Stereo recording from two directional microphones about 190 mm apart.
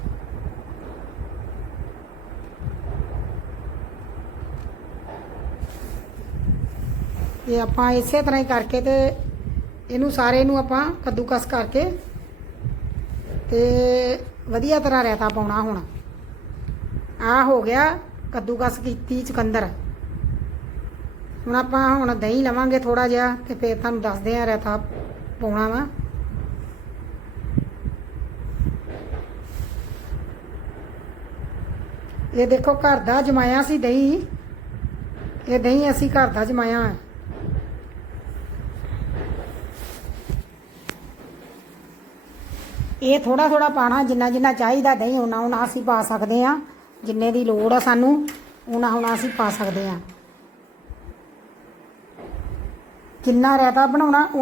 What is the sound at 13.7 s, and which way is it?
Speech, 10° right (ahead or behind).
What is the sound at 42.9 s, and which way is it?
A woman's voice, 10° left (ahead or behind).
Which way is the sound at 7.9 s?
10° right (ahead or behind).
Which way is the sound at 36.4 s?
10° right (ahead or behind).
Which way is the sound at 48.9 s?
10° left (ahead or behind).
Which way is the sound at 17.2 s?
Centre (ahead or behind).